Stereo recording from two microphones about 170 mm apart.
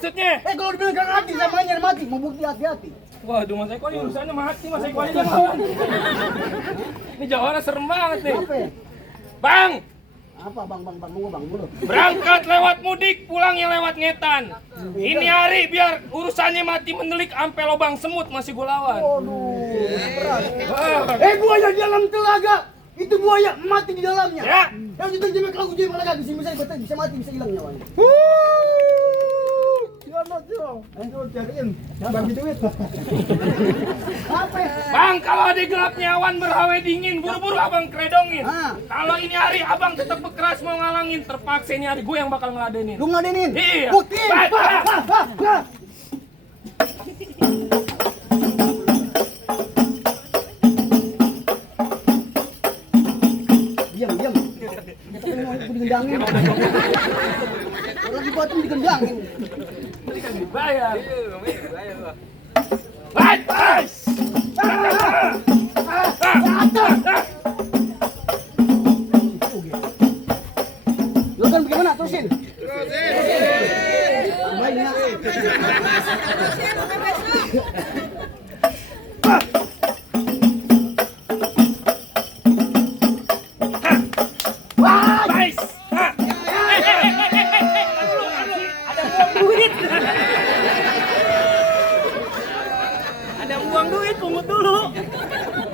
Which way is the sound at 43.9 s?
15° right (ahead or behind).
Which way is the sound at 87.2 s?
15° left (ahead or behind).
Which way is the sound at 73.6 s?
90° right.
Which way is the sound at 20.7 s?
Centre (ahead or behind).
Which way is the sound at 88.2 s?
75° right (ahead or behind).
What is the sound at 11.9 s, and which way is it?
A man's voice, centre (ahead or behind).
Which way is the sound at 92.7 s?
65° right (ahead or behind).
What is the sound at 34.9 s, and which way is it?
A man's voice, 5° left (ahead or behind).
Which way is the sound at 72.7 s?
90° right.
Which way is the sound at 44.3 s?
10° left (ahead or behind).